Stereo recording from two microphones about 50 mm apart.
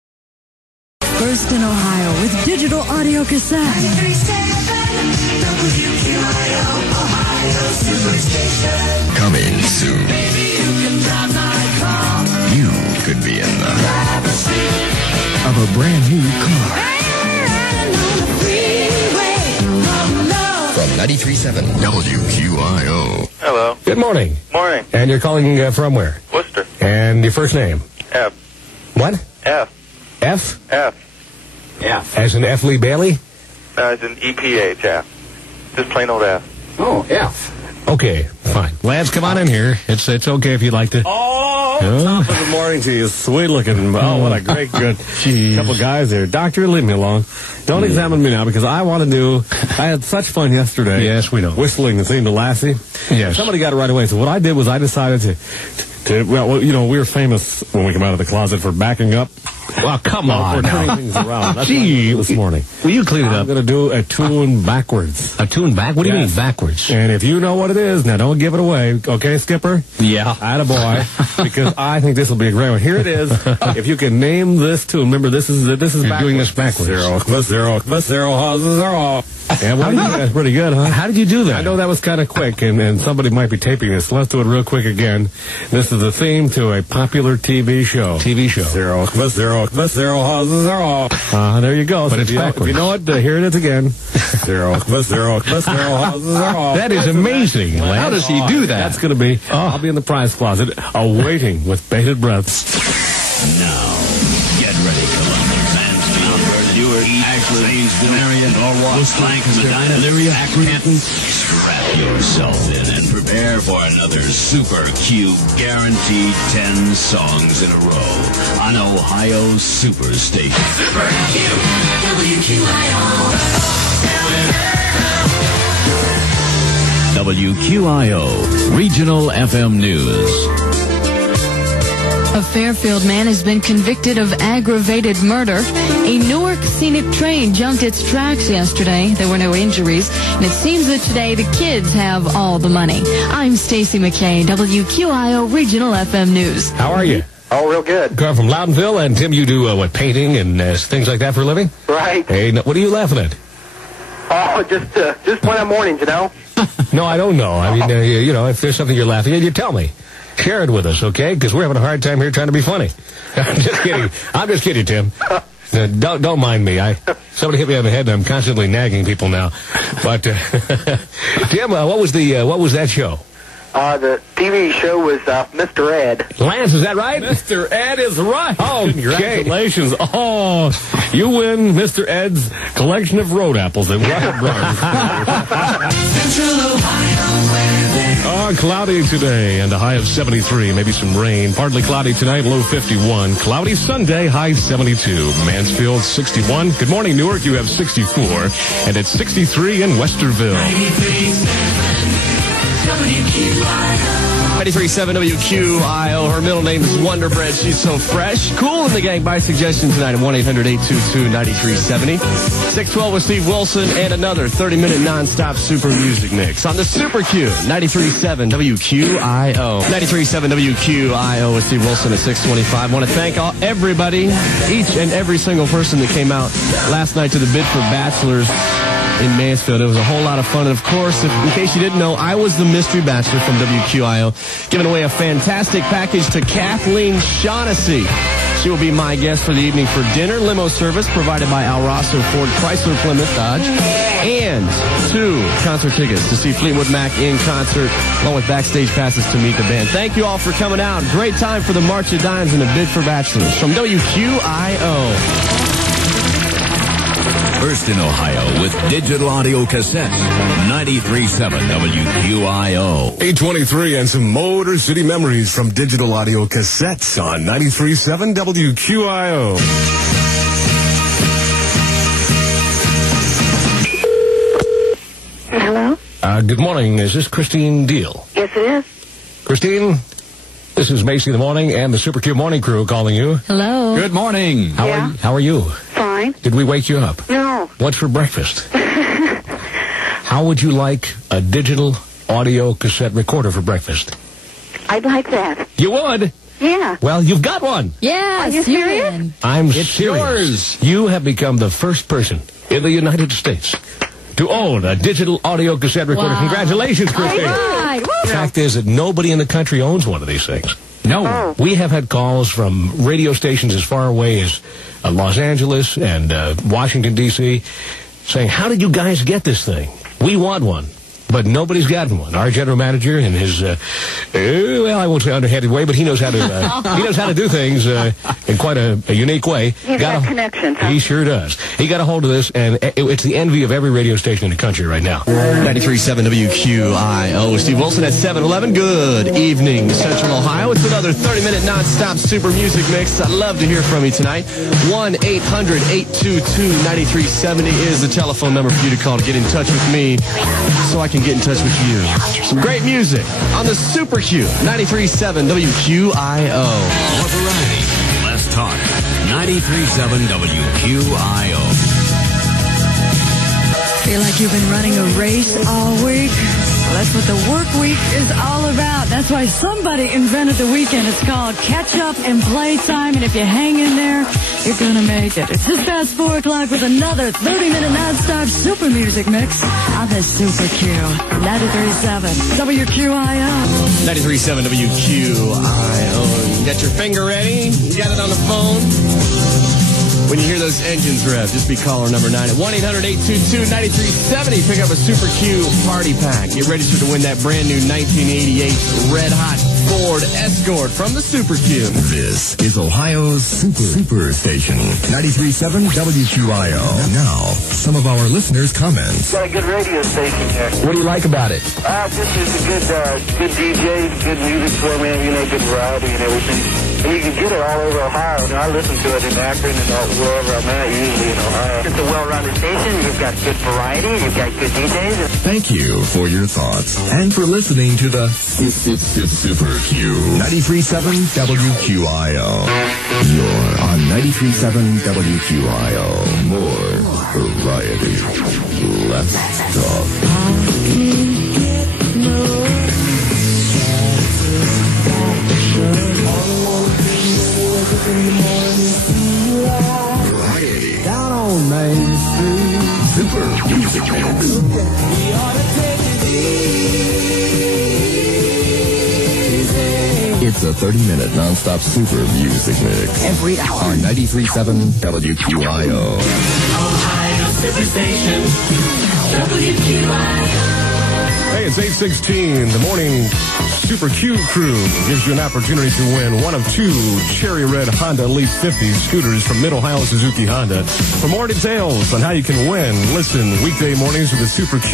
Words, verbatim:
First in Ohio with digital audio cassette. ninety-three point seven W Q I O, Ohio Superstation. Coming soon. Baby, you can drive my car. You could be in the driver's seat of a brand new car. Riding on the freeway. Oh, no. From ninety-three point seven W Q I O. Hello. Good morning. Morning. And you're calling uh, from where? Worcester. And your first name? F. What? F. F? F. F. As in F. Lee Bailey? No, as in E P H, F. Just plain old F. Oh, F. Okay, fine. Lads, come on in here. It's it's okay if you'd like to. Oh, oh. Top of the morning to you. Sweet looking. Oh, what a great, good couple guys there. Doctor, leave me alone. Don't examine me now because I want to do. I had such fun yesterday. Yes, we know. Whistling the theme to Lassie. Yes. Somebody got it right away. So what I did was I decided to. To, well, you know, we were famous when we came out of the closet for backing up. Well, come well, on. We're turning things around. That's Gee, what this morning. Will you clean it up? I'm going to do a tune backwards. A tune back? What do yes. you mean backwards? And if you know what it is, now don't give it away. Okay, Skipper? Yeah. Attaboy. Because I think this will be a great one. Here it is. If you can name this tune. Remember, this is this is You're backwards. doing this backwards. Zero, plus zero, plus zero, zero. Yeah, well, that's pretty good, huh? How did you do that? I know that was kind of quick, and, and somebody might be taping this. Let's do it real quick again. This is the theme to a popular T V show. T V show. Zero, plus zero, plus zero, zero. Uh, there you go. But so it's if, you, if you know it, uh, here it is again. Zero, plus zero, plus zero, zero. That is amazing. How does he do that? That's going to be, oh. I'll be in the prize closet, awaiting with bated breath. Now, get ready, Columbus, Mansfield, Mount Vernon, Newark, Ashland, Zanesville, Marion, Norwalk, Lancaster, Medina, Elyria, Canton. Strap yourself in and prepare for another Super Q guaranteed ten songs in a row on Ohio Superstation. Super Q, W Q I O. W Q I O, Regional F M News. A Fairfield man has been convicted of aggravated murder. A Newark scenic train jumped its tracks yesterday. There were no injuries, and it seems that today the kids have all the money. I'm Stacy McKay, W Q I O Regional F M News. How are you? Oh, real good. Come from Loudonville, and Tim, you do, uh, what, painting and uh, things like that for a living? Right. Hey, what are you laughing at? Oh, just uh, just one of the mornings, you know? No, I don't know. I mean, uh, you know, if there's something you're laughing at, you tell me. Share it with us, okay? Because we're having a hard time here trying to be funny. I'm just kidding. I'm just kidding, Tim. Uh, don't don't mind me. I somebody hit me on the head, and I'm constantly nagging people now. But uh, Tim, uh, what was the uh, what was that show? Uh, the T V show was uh, Mister Ed. Lance, is that right? Mister Ed is right. Oh, congratulations. Okay. Oh, you win Mister Ed's collection of road apples at Rocket Brothers. Central Ohio, where they... Oh, cloudy today and a high of seventy-three. Maybe some rain. Partly cloudy tonight, low fifty-one. Cloudy Sunday, high seventy-two. Mansfield, sixty-one. Good morning, Newark. You have sixty-four. And it's sixty-three in Westerville. ninety-three point seven W Q I O. Her middle name is Wonder Bread. She's so fresh. Cool in the gang. By suggestion tonight at one eight hundred eight two two nine three seven zero. six twelve with Steve Wilson and another thirty-minute nonstop super music mix on the Super Q. ninety-three point seven W Q I O. ninety-three point seven W Q I O with Steve Wilson at six twenty-five. Want to thank all, everybody, each and every single person that came out last night to the Bid for Bachelors in Mansfield. It was a whole lot of fun. And, of course, if, in case you didn't know, I was the mystery bachelor from W Q I O, giving away a fantastic package to Kathleen Shaughnessy. She will be my guest for the evening for dinner. Limo service provided by Al Rosso Ford Chrysler Plymouth Dodge. And two concert tickets to see Fleetwood Mac in concert, along with backstage passes to meet the band. Thank you all for coming out. Great time for the March of Dimes and the Bid for Bachelors from W Q I O. First in Ohio with digital audio cassettes. ninety-three point seven W Q I O. eight twenty-three and some Motor City memories from digital audio cassettes on ninety-three point seven W Q I O. Hello? Uh, good morning. Is this Christine Deal? Yes, it is. Christine, this is Macy in the Morning and the Super Q Morning Crew calling you. Hello. Good morning. How, yeah. are, how are you? Fine. Did we wake you up? No. What's for breakfast? How would you like a digital audio cassette recorder for breakfast? I'd like that. You would? Yeah. Well, you've got one. Yeah. Are you serious? I'm it's serious. Yours. You have become the first person in the United States to own a digital audio cassette recorder. Wow. Congratulations, Christine. All right. The fact is that nobody in the country owns one of these things. No. Oh. We have had calls from radio stations as far away as uh, Los Angeles and uh, Washington, D C saying, how did you guys get this thing? We want one. But nobody's gotten one. Our general manager in his, uh, uh, well, I won't say underhanded way, but he knows how to uh, he knows how to do things uh, in quite a, a unique way. He's got, got connections. Huh? He sure does. He got a hold of this, and it, it's the envy of every radio station in the country right now. ninety-three point seven W Q I O. Steve Wilson at seven eleven. Good evening, Central Ohio. It's another thirty-minute non-stop super music mix. I'd love to hear from you tonight. one eight hundred eight two two nine three seven zero is the telephone number for you to call to get in touch with me so I can get in touch with you. Some great music on the Super Q, ninety-three point seven W Q I O. More variety, less talk. ninety-three point seven W Q I O. Feel like you've been running a race all week? Well, that's what the work week is all about. That's why somebody invented the weekend. It's called Catch Up and Playtime, and if you hang in there, you're going to make it. It's just past four o'clock with another thirty-minute non-stop super music mix on the Super Q. ninety-three point seven W Q I O. ninety-three point seven W Q I O. You got your finger ready? You got it on the phone? When you hear those engines rev, just be caller number nine at one eight hundred eight two two nine three seven zero. Pick up a Super Q party pack. Get registered to win that brand new nineteen eighty-eight Red Hot Ford Escort from the Super Q. This is Ohio's Super Super Station, ninety-three point seven W Q I O. Now, some of our listeners' comments. Got a good radio station here. What do you like about it? Uh, just it's a good, uh, good D Js, good music format, you know, good variety and everything. And you can get it all over Ohio. You know, I listen to it in Akron and all, wherever I'm at, usually in Ohio. It's a well-rounded station. You've got good variety. You've got good D Js. Thank you for your thoughts and for listening to the Super Q. ninety-three point seven W Q I O. You're on ninety-three point seven W Q I O. More variety. Less talk. I can get no variety. Down on Main Street. Super Music Mix. We ought to take it easy. It's a thirty-minute non-stop super music mix. Every hour. On ninety-three point seven W Q I O. Ohio Superstation. W Q I O. Hey, it's eight sixteen. The morning Super Q crew gives you an opportunity to win one of two Cherry Red Honda Elite fifty scooters from Mid-Ohio Suzuki Honda. For more details on how you can win, listen weekday mornings with the Super Q.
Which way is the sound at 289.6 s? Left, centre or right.
Right.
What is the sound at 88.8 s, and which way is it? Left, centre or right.
Speech, right.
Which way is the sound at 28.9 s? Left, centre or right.
Right.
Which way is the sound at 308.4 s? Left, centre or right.
Centre.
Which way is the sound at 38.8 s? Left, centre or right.
Centre.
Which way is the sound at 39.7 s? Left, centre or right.
Right.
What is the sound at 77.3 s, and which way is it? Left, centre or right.
Speech, right.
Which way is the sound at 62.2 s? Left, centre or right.
Right.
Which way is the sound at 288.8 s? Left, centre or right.
Centre.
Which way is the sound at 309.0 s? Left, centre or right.
Centre.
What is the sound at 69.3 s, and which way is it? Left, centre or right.
Speech, right.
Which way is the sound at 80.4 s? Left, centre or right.
Right.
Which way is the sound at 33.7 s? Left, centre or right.
Right.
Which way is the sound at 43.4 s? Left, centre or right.
Right.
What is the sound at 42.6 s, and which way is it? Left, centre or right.
Speech, right.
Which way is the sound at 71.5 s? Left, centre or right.
Right.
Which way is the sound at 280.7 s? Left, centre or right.
Right.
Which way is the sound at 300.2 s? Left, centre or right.
Right.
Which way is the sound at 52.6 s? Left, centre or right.
Right.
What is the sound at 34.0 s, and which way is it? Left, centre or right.
Speech, right.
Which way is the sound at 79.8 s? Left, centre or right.
Right.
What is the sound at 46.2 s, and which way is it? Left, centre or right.
Speech, right.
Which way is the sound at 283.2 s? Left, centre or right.
Right.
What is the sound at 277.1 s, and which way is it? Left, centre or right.
Speech, right.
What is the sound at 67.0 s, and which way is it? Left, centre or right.
Speech, right.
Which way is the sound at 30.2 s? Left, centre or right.
Right.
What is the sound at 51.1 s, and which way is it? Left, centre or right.
Speech, right.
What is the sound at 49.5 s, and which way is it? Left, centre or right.
Speech, right.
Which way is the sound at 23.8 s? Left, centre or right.
Right.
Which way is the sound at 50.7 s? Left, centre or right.
Right.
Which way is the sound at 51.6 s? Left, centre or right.
Right.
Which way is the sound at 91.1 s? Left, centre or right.
Right.